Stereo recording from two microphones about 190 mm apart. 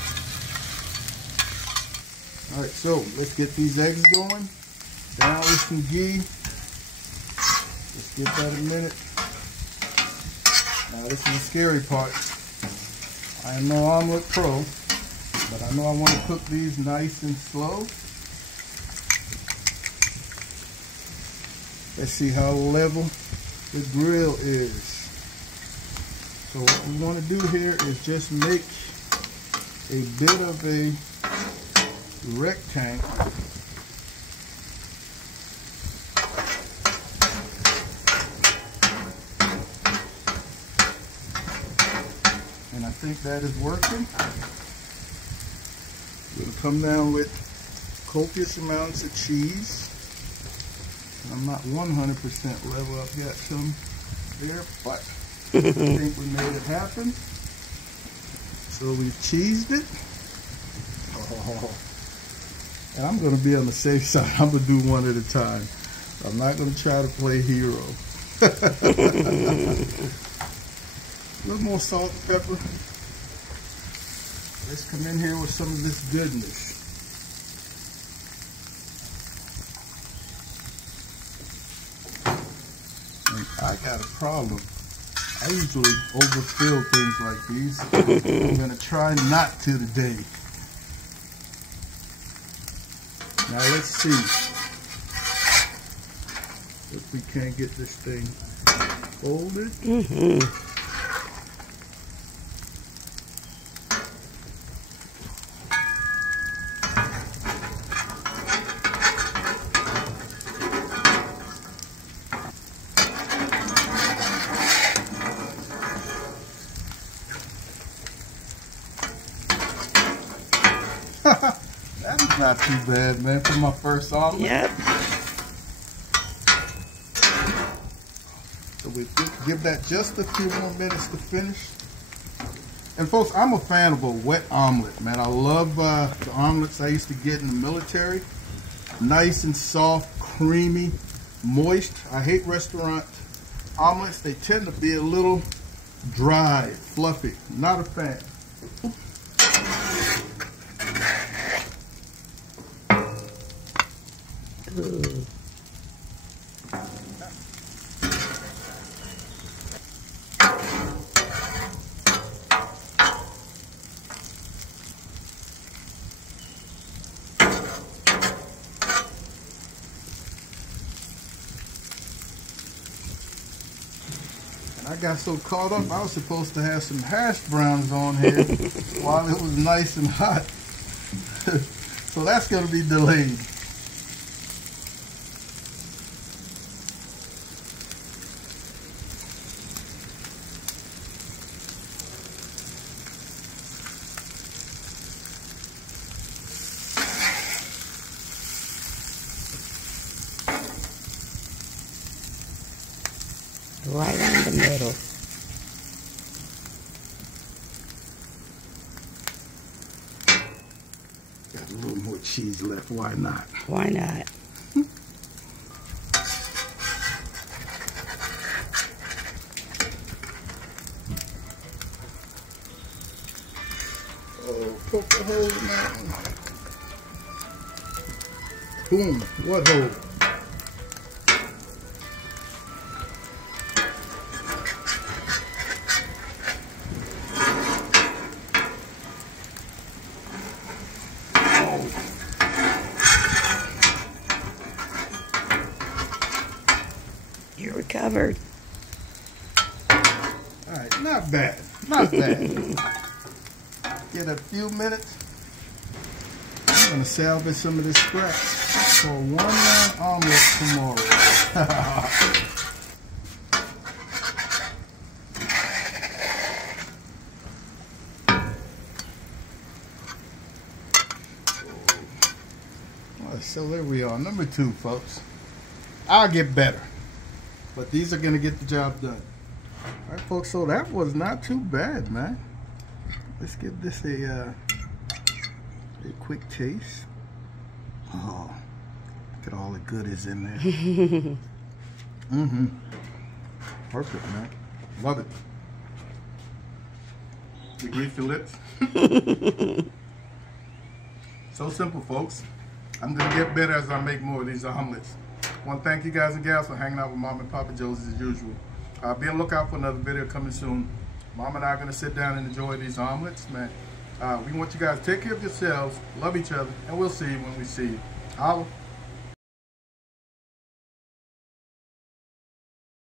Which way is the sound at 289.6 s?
10° left (ahead or behind).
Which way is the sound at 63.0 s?
35° left (ahead or behind).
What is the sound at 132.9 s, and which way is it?
Speech, 30° left (ahead or behind).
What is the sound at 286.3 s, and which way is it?
Speech, 5° left (ahead or behind).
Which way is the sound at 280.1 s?
Centre (ahead or behind).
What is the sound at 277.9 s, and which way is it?
Speech, 30° left (ahead or behind).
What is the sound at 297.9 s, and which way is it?
Speech, centre (ahead or behind).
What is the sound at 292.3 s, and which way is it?
Speech, centre (ahead or behind).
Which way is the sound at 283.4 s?
10° left (ahead or behind).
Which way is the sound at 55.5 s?
Centre (ahead or behind).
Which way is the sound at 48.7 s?
40° left (ahead or behind).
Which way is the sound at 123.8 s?
35° left (ahead or behind).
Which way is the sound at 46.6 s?
35° left (ahead or behind).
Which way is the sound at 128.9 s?
30° left (ahead or behind).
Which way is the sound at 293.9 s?
Centre (ahead or behind).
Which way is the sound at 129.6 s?
50° left (ahead or behind).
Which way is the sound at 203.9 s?
10° right (ahead or behind).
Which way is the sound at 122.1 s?
30° left (ahead or behind).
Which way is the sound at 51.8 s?
30° left (ahead or behind).